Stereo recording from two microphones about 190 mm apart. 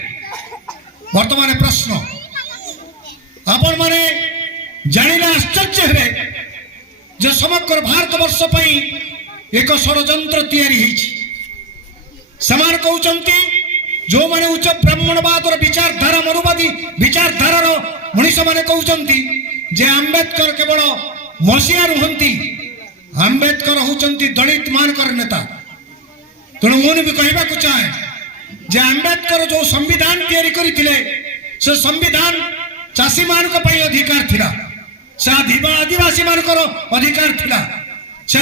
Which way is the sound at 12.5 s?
40° right (ahead or behind).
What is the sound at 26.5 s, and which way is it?
A man's voice, 40° right (ahead or behind).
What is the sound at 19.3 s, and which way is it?
A man's voice, 40° right (ahead or behind).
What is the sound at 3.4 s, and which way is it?
A man's voice, 40° right (ahead or behind).